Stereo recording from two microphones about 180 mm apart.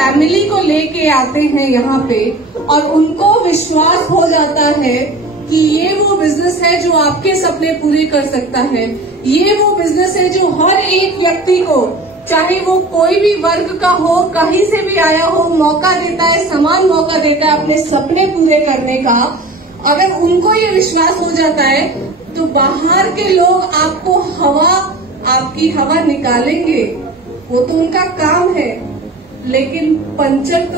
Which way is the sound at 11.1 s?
20° left (ahead or behind).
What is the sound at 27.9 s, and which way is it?
A woman's voice, 60° right (ahead or behind).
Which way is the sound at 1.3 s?
15° left (ahead or behind).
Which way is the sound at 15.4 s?
15° right (ahead or behind).